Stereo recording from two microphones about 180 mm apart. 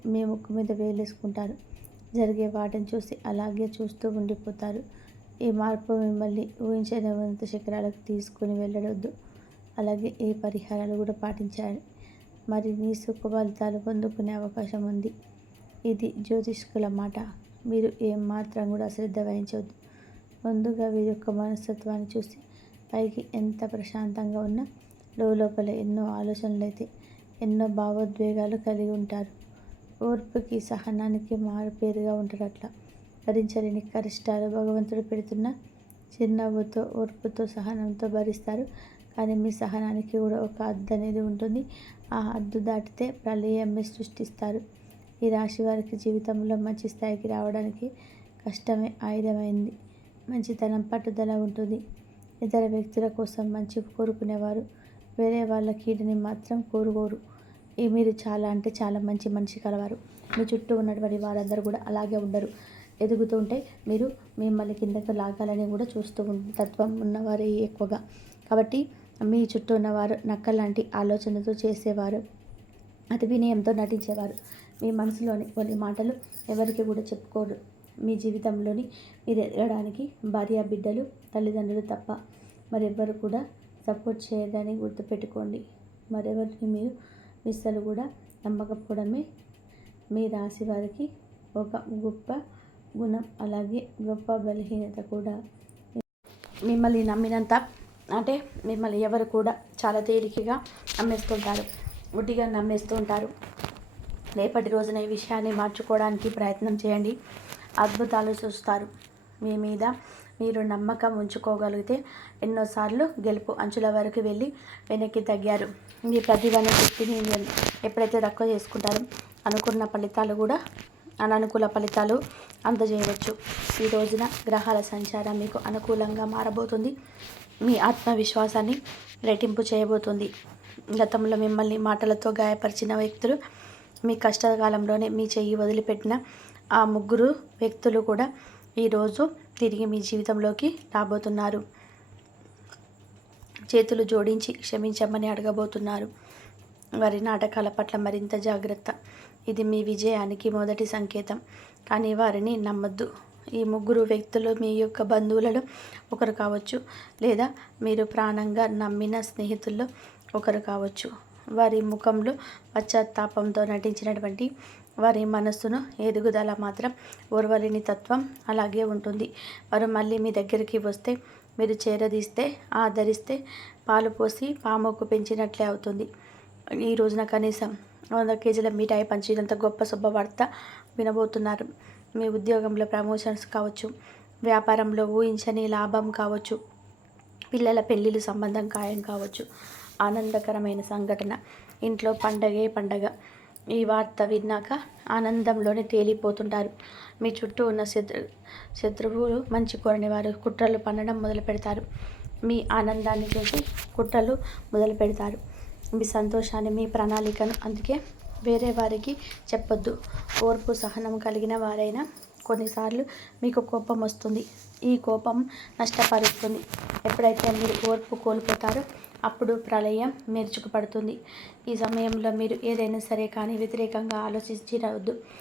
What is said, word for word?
మీ ముక్కు మీద వేలేసుకుంటారు. జరిగే వాటిని చూసి అలాగే చూస్తూ ఉండిపోతారు. ఈ మార్పు మిమ్మల్ని ఊహించని ఉన్నత శిఖరాలకు తీసుకుని వెళ్ళడొద్దు. అలాగే ఈ పరిహారాలు కూడా పాటించాలి. మరిన్ని సుఖ ఫలితాలు పొందుకునే అవకాశం ఉంది. ఇది జ్యోతిష్కుల మాట. మీరు ఏమాత్రం కూడా అశ్రద్ధ వహించవద్దు. ముందుగా వీరి యొక్క మనస్తత్వాన్ని చూసి పైకి ఎంత ప్రశాంతంగా ఉన్నా లోపల ఎన్నో ఆలోచనలు అయితే ఎన్నో భావోద్వేగాలు కలిగి ఉంటారు. ఓర్పుకి సహనానికి మారుపేరుగా ఉంటారు. అట్లా భరించలేని కష్టాలు భగవంతుడు పెడుతున్న చిరునవ్వుతో ఓర్పుతో సహనంతో భరిస్తారు. కానీ మీ సహనానికి కూడా ఒక హద్దు అనేది ఉంటుంది. ఆ హద్దు దాటితే ప్రళయమే సృష్టిస్తారు. ఈ రాశి వారికి జీవితంలో మంచి స్థాయికి రావడానికి కష్టమే ఆయుధమైంది. మంచితనం పట్టుదల ఉంటుంది. ఇతర వ్యక్తుల కోసం మంచి కోరుకునేవారు వేరే వాళ్ళ కీడుని మాత్రం కోరుకోరు. ఈ మీరు చాలా అంటే చాలా మంచి మనిషి కలవారు. మీ చుట్టూ ఉన్నటువంటి వారందరూ కూడా అలాగే ఉండరు. ఎదుగుతుంటే మీరు మిమ్మల్ని కిందకు లాగాలని కూడా చూస్తూ తత్వం ఉన్నవారే ఎక్కువగా. కాబట్టి మీ చుట్టూ ఉన్నవారు నక్కలాంటి ఆలోచనతో చేసేవారు, అతి వినయంతో నటించేవారు. మీ మనసులోని కొన్ని మాటలు ఎవరికి కూడా చెప్పుకోరు. మీ జీవితంలోని మీరు ఎదగడానికి భార్య బిడ్డలు తల్లిదండ్రులు తప్ప మరెవ్వరు కూడా సపోర్ట్ చేయదని గుర్తుపెట్టుకోండి. మరెవరిని మీరు మిస్సలు కూడా నమ్మకపోవడమే మీ రాశి వారికి ఒక గొప్ప గుణం, అలాగే గొప్ప బలహీనత కూడా. మిమ్మల్ని నమ్మినంత అంటే మిమ్మల్ని ఎవరు కూడా చాలా తేలికగా నమ్మేస్తుంటారు, గుడ్డిగా నమ్మేస్తూ ఉంటారు. రేపటి రోజున ఈ విషయాన్ని మార్చుకోవడానికి ప్రయత్నం చేయండి. అద్భుతాలు చూస్తారు. మీ మీద మీరు నమ్మకం ఉంచుకోగలిగితే ఎన్నోసార్లు గెలుపు అంచుల వరకు వెళ్ళి వెనక్కి తగ్గారు. మీ ప్రతిభను శక్తిని ఎప్పుడైతే తక్కువ చేసుకుంటారో అనుకున్న ఫలితాలు కూడా అననుకూల ఫలితాలు అందజేయవచ్చు. ఈ రోజున గ్రహాల సంచారం మీకు అనుకూలంగా మారబోతుంది. మీ ఆత్మవిశ్వాసాన్ని రెట్టింపు చేయబోతుంది. గతంలో మిమ్మల్ని మాటలతో గాయపరిచిన వ్యక్తులు మీ కష్టకాలంలోనే మీ చెయ్యి వదిలిపెట్టిన ఆ ముగ్గురు వ్యక్తులు కూడా ఈరోజు తిరిగి మీ జీవితంలోకి రాబోతున్నారు. చేతులు జోడించి క్షమించమని అడగబోతున్నారు. వారి నాటకాల పట్ల మరింత జాగ్రత్త. ఇది మీ విజయానికి మొదటి సంకేతం. కానీ వారిని నమ్మద్దు. ఈ ముగ్గురు వ్యక్తులు మీ యొక్క బంధువులలో ఒకరు కావచ్చు, లేదా మీరు ప్రాణంగా నమ్మిన స్నేహితుల్లో ఒకరు కావచ్చు. వారి ముఖంలో పశ్చాత్తాపంతో నటించినటువంటి వారి మనస్సును ఎదుగుదల మాత్రం ఓర్వలేని తత్వం అలాగే ఉంటుంది. వారు మళ్ళీ మీ దగ్గరికి వస్తే మీరు చేరదీస్తే ఆదరిస్తే పాలు పోసి పాముకు పెంచినట్లే అవుతుంది. ఈ రోజున కనీసం వంద కేజీల మిఠాయి పంచినంత గొప్ప శుభవార్త వినబోతున్నారు. మీ ఉద్యోగంలో ప్రమోషన్స్ కావచ్చు, వ్యాపారంలో ఊహించని లాభం కావచ్చు, పిల్లల పెళ్ళిళ్ళు సంబంధం ఖాయం కావచ్చు. ఆనందకరమైన సంఘటన. ఇంట్లో పండగే పండగ. ఈ వార్త విన్నాక ఆనందంలోనే తేలిపోతుంటారు. మీ చుట్టూ ఉన్న శత్రు శత్రువులు మంచి కోరని వారు కుట్రలు పన్నడం మొదలు పెడతారు. మీ ఆనందాన్ని చూసి కుట్రలు మొదలు పెడతారు. మీ సంతోషాన్ని, మీ ప్రణాళికను అందుకే వేరే వారికి చెప్పొద్దు. ఓర్పు సహనం కలిగిన వారైనా కొన్నిసార్లు మీకు కోపం వస్తుంది. ఈ కోపం నష్టపరుస్తుంది. ఎప్పుడైతే మీరు ఓర్పు కోల్పోతారో అప్పుడు ప్రళయం మెరుచుకుపడుతుంది. ఈ సమయంలో మీరు ఏదైనా సరే కానీ వ్యతిరేకంగా ఆలోచించవద్దు.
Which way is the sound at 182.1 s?
Centre (ahead or behind).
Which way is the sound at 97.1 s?
Centre (ahead or behind).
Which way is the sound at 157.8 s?
Centre (ahead or behind).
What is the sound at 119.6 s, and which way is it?
Speech, centre (ahead or behind).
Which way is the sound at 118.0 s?
Centre (ahead or behind).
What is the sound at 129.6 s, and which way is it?
Speech, centre (ahead or behind).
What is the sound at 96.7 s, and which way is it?
A woman's voice, 15° right (ahead or behind).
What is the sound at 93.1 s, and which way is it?
A woman's voice, 30° right (ahead or behind).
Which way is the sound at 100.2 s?
Centre (ahead or behind).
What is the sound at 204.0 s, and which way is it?
A woman's voice, 5° right (ahead or behind).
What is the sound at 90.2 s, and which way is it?
A woman's voice, 30° right (ahead or behind).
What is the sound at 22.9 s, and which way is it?
A woman's voice, 20° right (ahead or behind).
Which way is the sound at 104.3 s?
10° right (ahead or behind).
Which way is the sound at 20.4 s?
15° right (ahead or behind).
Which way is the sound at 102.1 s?
30° right (ahead or behind).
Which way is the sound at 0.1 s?
20° right (ahead or behind).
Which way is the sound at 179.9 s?
25° right (ahead or behind).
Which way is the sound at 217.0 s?
15° right (ahead or behind).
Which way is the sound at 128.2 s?
5° left (ahead or behind).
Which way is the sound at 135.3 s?
5° left (ahead or behind).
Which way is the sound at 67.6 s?
20° right (ahead or behind).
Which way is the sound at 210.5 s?
10° right (ahead or behind).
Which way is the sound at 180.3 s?
Centre (ahead or behind).